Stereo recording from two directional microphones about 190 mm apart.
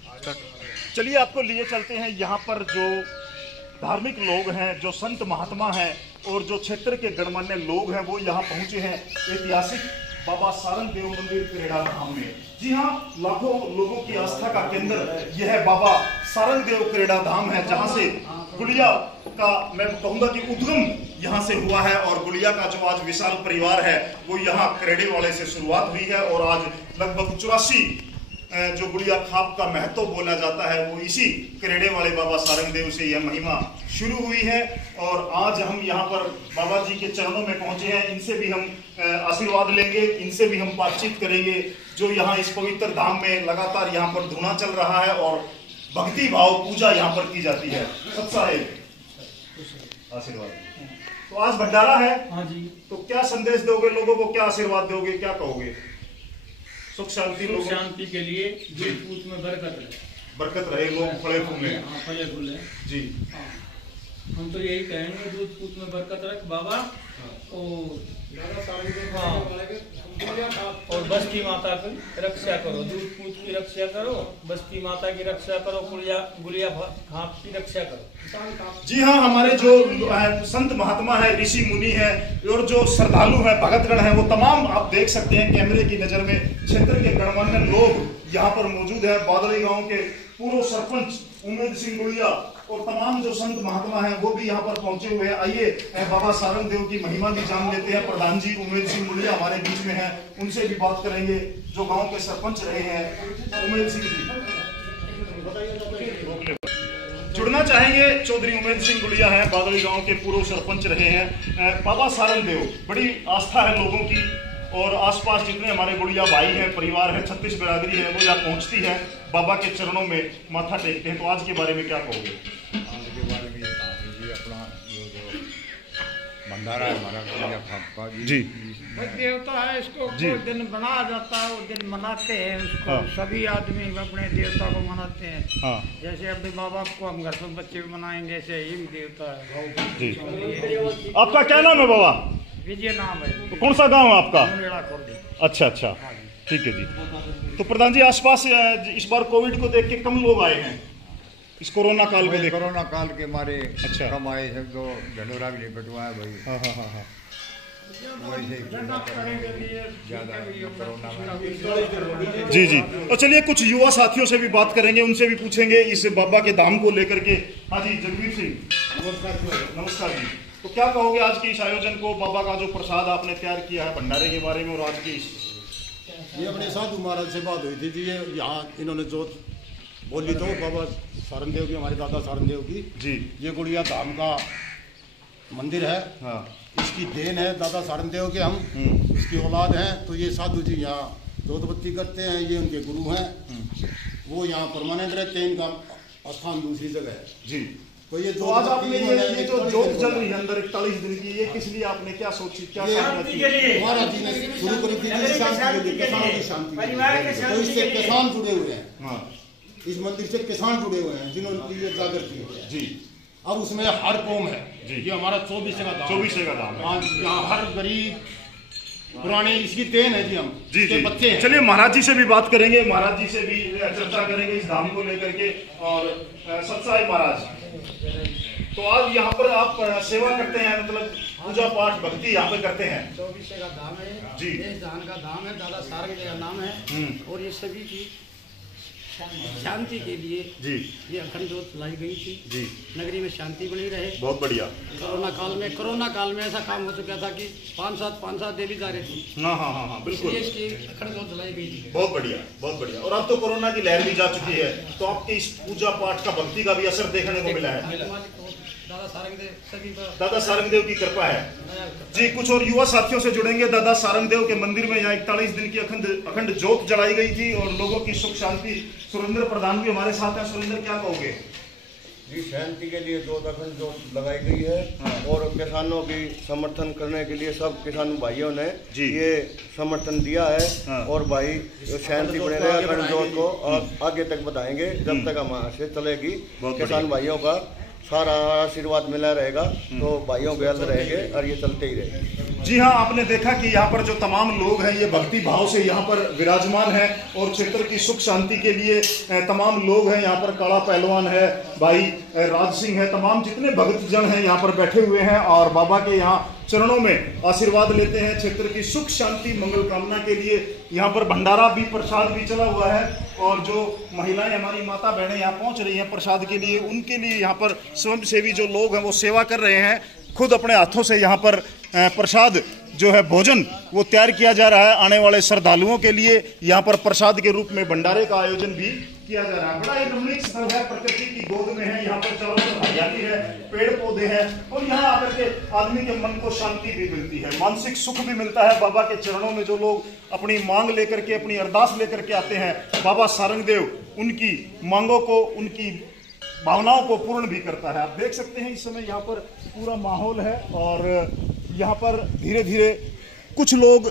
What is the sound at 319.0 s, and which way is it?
Speech, 10° right (ahead or behind).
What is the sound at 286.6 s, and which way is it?
A man's voice, 5° left (ahead or behind).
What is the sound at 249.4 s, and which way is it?
Speech, 5° left (ahead or behind).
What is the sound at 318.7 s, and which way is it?
Speech, 30° right (ahead or behind).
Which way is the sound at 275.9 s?
5° right (ahead or behind).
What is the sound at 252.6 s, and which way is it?
A man's voice, 5° right (ahead or behind).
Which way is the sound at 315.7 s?
50° right (ahead or behind).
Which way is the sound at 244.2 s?
10° left (ahead or behind).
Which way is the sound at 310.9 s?
5° left (ahead or behind).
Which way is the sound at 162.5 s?
45° right (ahead or behind).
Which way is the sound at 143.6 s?
20° right (ahead or behind).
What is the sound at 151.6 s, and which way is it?
Speech, 70° right (ahead or behind).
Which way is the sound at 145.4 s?
25° right (ahead or behind).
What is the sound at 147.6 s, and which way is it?
A man's voice, 45° right (ahead or behind).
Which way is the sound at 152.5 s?
20° right (ahead or behind).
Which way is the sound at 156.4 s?
55° right (ahead or behind).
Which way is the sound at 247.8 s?
5° right (ahead or behind).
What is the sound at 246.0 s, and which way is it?
Speech, 5° right (ahead or behind).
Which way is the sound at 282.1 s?
5° right (ahead or behind).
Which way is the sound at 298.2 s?
20° left (ahead or behind).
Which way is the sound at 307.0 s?
40° left (ahead or behind).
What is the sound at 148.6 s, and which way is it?
A man's voice, 30° right (ahead or behind).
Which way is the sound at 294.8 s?
25° left (ahead or behind).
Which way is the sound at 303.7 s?
35° left (ahead or behind).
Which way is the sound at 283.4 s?
5° right (ahead or behind).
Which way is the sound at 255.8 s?
Centre (ahead or behind).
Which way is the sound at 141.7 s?
35° right (ahead or behind).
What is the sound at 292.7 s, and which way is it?
A man's voice, 5° left (ahead or behind).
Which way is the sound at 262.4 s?
10° right (ahead or behind).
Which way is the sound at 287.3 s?
10° right (ahead or behind).